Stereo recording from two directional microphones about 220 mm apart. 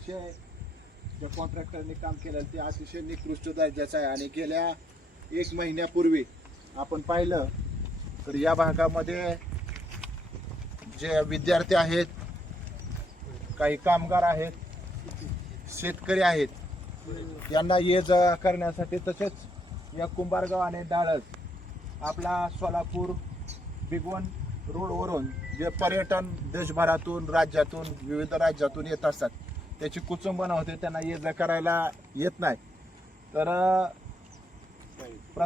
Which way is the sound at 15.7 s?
10° right (ahead or behind).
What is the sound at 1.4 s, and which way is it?
Speech, 35° right (ahead or behind).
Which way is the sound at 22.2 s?
Centre (ahead or behind).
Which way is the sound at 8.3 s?
Centre (ahead or behind).